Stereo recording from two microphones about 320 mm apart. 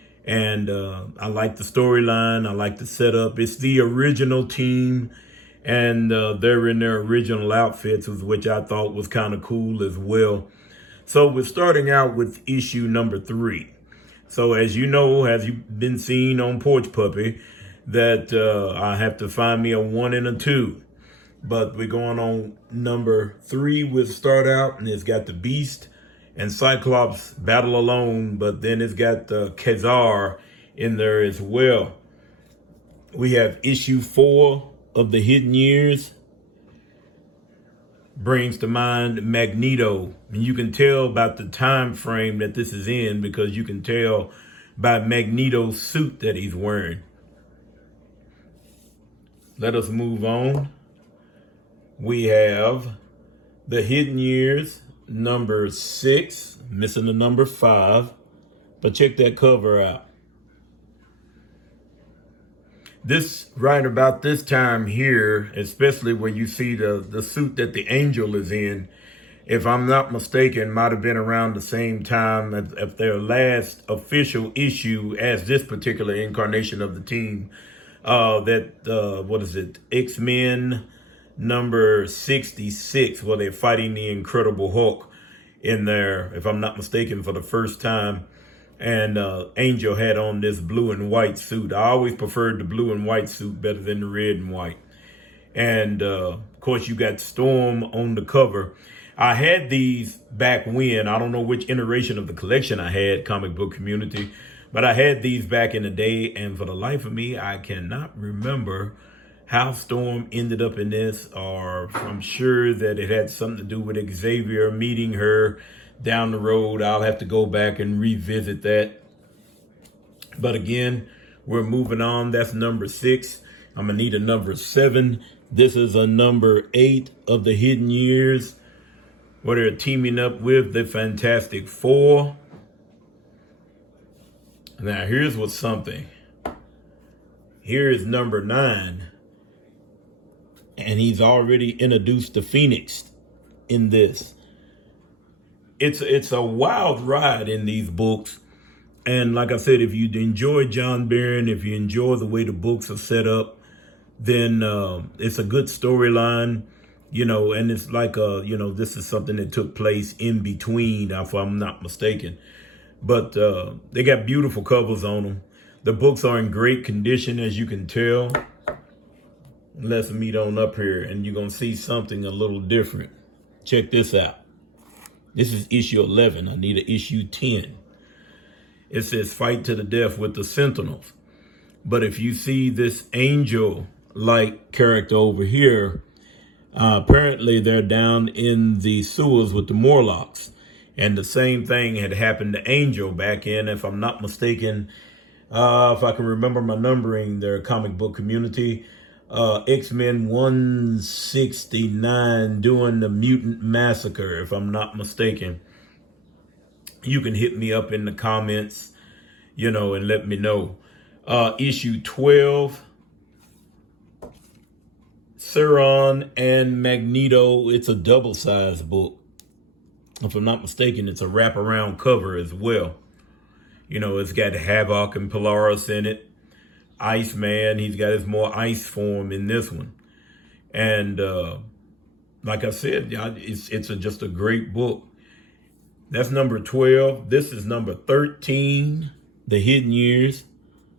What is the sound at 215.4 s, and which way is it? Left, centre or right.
Speech, centre.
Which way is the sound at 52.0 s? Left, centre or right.
Centre.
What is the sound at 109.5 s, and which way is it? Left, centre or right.
Speech, centre.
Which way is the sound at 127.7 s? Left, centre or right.
Centre.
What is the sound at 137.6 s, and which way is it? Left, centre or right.
A man's voice, centre.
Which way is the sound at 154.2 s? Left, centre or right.
Centre.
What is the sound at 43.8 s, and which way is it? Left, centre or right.
Speech, centre.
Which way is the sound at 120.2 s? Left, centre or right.
Centre.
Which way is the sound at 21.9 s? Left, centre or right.
Centre.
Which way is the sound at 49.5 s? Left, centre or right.
Centre.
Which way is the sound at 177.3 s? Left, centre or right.
Centre.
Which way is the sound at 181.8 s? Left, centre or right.
Centre.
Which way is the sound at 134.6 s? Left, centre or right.
Centre.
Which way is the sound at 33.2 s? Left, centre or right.
Centre.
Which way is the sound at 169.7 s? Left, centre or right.
Centre.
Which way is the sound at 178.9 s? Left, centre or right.
Centre.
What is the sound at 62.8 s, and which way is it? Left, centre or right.
Speech, centre.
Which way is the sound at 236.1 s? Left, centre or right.
Centre.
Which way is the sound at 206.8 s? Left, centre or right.
Centre.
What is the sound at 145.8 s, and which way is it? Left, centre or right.
A man's voice, centre.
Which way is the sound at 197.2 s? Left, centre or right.
Centre.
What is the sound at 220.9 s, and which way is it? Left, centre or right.
Speech, centre.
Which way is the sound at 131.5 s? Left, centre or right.
Centre.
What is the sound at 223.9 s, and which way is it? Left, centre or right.
Speech, centre.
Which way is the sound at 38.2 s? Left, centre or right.
Centre.